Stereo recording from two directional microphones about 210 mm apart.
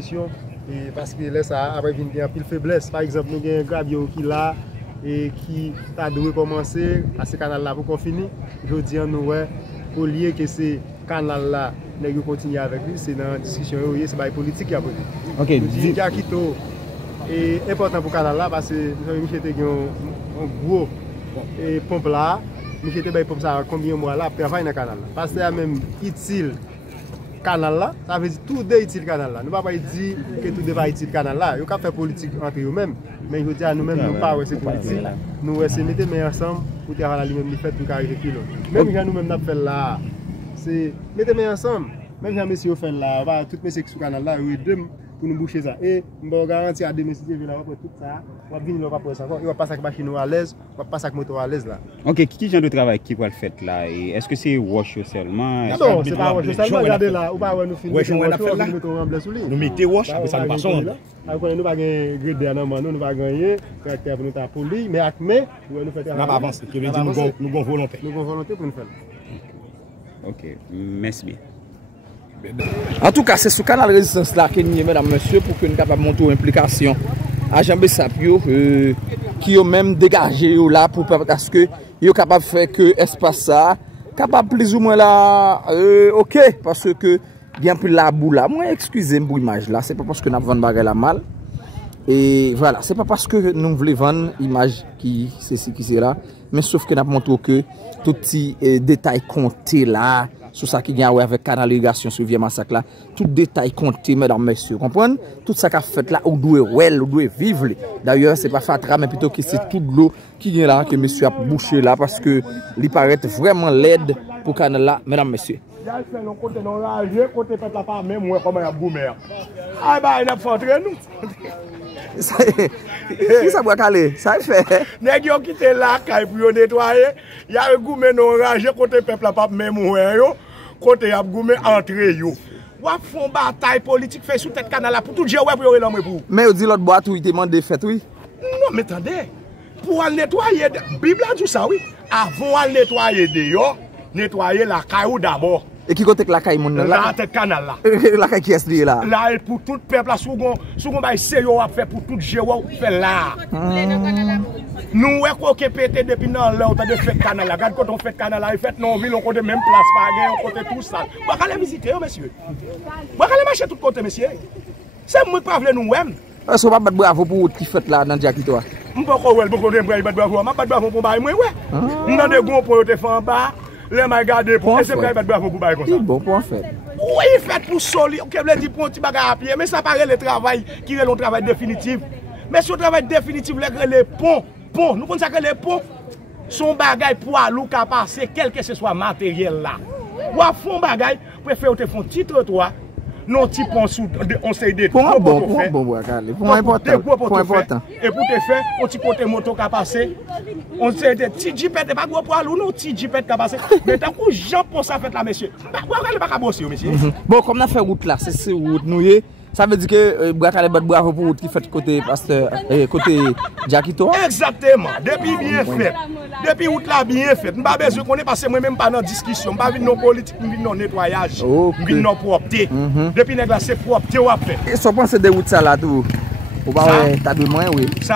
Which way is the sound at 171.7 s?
20° right (ahead or behind).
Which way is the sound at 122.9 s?
15° right (ahead or behind).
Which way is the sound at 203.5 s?
20° right (ahead or behind).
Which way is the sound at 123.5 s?
15° right (ahead or behind).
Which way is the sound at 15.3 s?
30° left (ahead or behind).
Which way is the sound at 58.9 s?
20° right (ahead or behind).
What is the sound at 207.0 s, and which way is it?
Speech, 30° right (ahead or behind).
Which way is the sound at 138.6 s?
Centre (ahead or behind).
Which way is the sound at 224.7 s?
15° right (ahead or behind).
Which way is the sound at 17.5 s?
Centre (ahead or behind).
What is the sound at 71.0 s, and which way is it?
Speech, 50° left (ahead or behind).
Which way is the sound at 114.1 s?
25° right (ahead or behind).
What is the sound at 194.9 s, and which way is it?
Speech, 25° right (ahead or behind).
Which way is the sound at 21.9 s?
Centre (ahead or behind).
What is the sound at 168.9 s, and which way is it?
Speech, 5° right (ahead or behind).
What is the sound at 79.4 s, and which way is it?
Speech, 25° right (ahead or behind).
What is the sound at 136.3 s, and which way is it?
Speech, 15° right (ahead or behind).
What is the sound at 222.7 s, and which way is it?
Speech, 20° right (ahead or behind).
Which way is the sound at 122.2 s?
15° right (ahead or behind).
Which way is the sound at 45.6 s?
50° left (ahead or behind).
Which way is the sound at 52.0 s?
45° left (ahead or behind).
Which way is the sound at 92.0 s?
20° right (ahead or behind).